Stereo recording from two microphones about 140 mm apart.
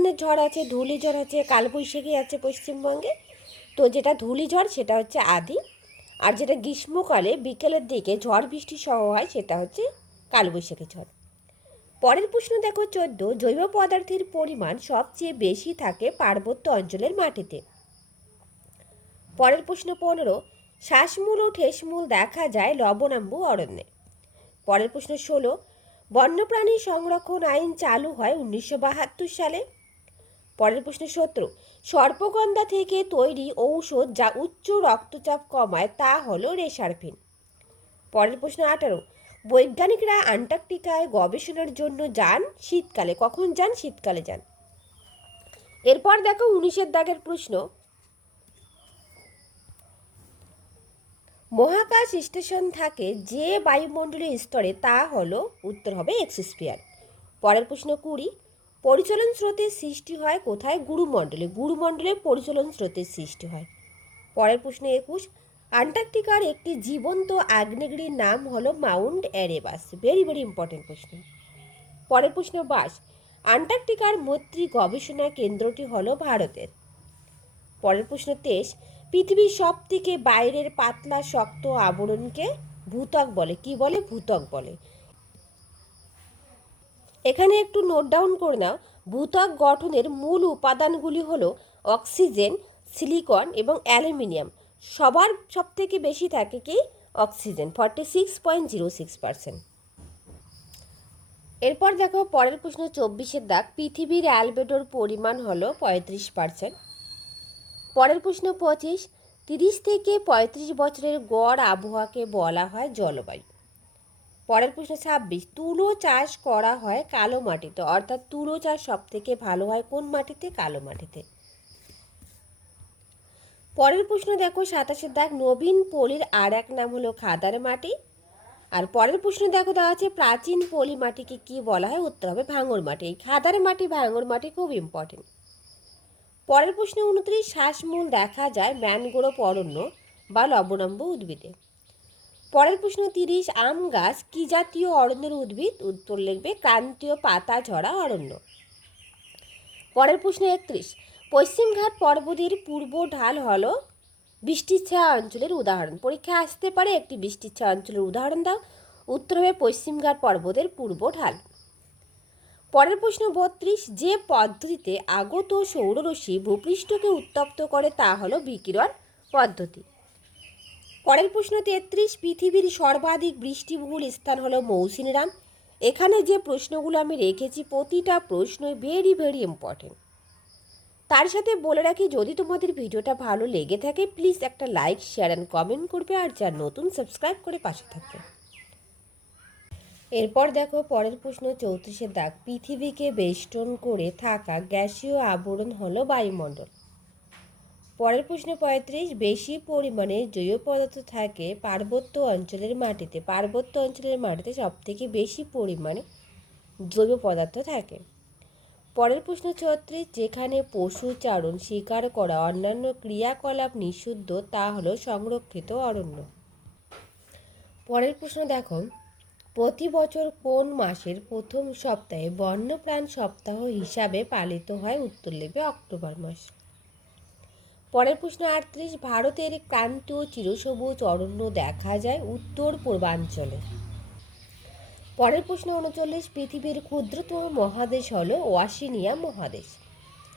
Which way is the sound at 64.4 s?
60° left (ahead or behind).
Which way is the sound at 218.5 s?
55° left (ahead or behind).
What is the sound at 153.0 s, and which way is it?
Speech, 40° left (ahead or behind).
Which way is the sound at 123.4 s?
55° left (ahead or behind).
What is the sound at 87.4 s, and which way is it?
A woman's voice, 45° left (ahead or behind).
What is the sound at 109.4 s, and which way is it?
Speech, 30° left (ahead or behind).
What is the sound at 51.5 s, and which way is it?
A woman's voice, 60° left (ahead or behind).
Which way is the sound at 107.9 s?
30° left (ahead or behind).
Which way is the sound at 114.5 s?
55° left (ahead or behind).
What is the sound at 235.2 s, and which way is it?
A woman's voice, 55° left (ahead or behind).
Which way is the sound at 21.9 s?
60° left (ahead or behind).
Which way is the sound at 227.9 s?
45° left (ahead or behind).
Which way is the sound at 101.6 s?
60° left (ahead or behind).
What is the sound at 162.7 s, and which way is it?
Speech, 35° left (ahead or behind).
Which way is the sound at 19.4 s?
60° left (ahead or behind).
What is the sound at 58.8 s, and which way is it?
Speech, 60° left (ahead or behind).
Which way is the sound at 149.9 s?
35° left (ahead or behind).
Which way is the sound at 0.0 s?
45° left (ahead or behind).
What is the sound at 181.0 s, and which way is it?
A woman's voice, 35° left (ahead or behind).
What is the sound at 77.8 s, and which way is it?
A woman's voice, 55° left (ahead or behind).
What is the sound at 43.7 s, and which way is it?
Speech, 50° left (ahead or behind).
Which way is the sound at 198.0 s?
55° left (ahead or behind).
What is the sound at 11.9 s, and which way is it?
Speech, 60° left (ahead or behind).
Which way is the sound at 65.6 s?
60° left (ahead or behind).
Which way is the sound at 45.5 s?
40° left (ahead or behind).